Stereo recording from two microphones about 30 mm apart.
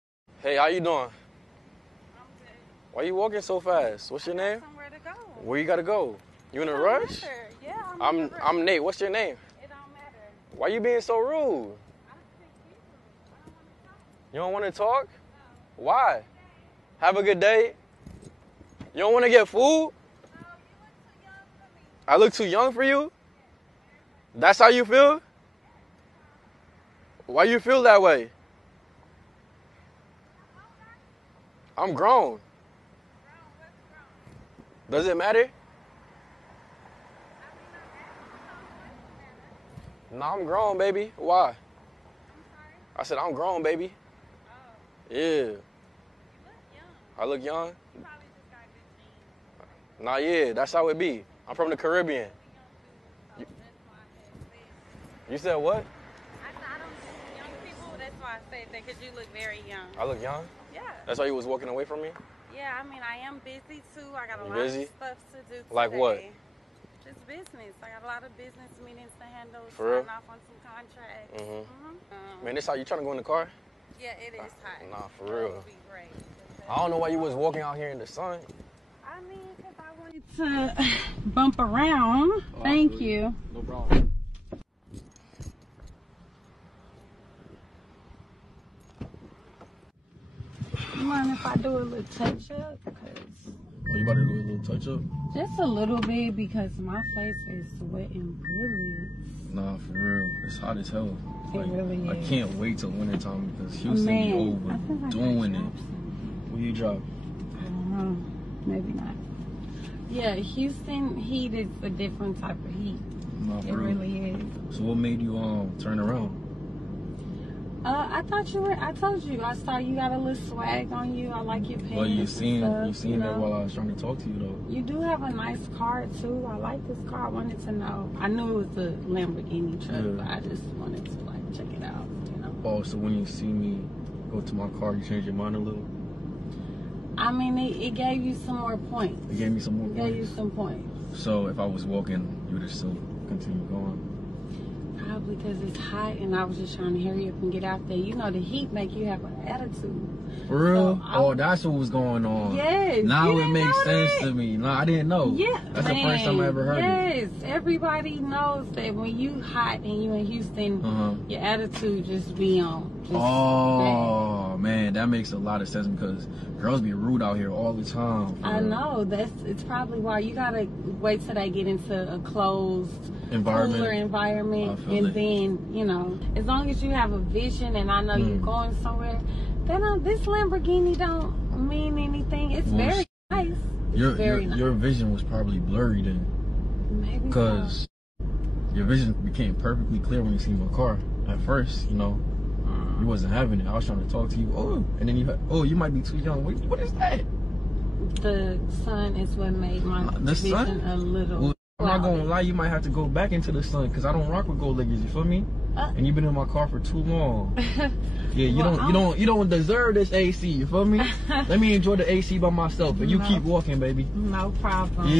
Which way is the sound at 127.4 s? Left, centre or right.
Centre.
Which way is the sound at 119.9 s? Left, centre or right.
Centre.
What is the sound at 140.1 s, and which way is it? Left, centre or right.
A woman's voice, centre.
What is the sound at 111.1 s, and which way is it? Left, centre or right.
Speech, centre.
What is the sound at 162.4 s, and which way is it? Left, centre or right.
Speech, centre.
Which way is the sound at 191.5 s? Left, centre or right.
Centre.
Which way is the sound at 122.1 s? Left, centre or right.
Centre.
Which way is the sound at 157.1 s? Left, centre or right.
Centre.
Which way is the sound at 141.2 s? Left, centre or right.
Centre.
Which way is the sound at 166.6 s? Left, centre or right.
Centre.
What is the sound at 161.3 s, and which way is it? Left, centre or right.
Speech, right.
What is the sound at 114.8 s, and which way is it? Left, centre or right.
Speech, centre.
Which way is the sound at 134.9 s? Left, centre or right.
Centre.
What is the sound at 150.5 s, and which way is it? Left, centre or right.
Mantra, centre.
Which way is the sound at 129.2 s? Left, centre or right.
Centre.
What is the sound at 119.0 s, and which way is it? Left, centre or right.
A woman's voice, right.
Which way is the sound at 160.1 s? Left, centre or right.
Centre.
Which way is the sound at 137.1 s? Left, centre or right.
Centre.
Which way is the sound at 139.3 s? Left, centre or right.
Centre.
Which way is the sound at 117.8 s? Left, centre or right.
Centre.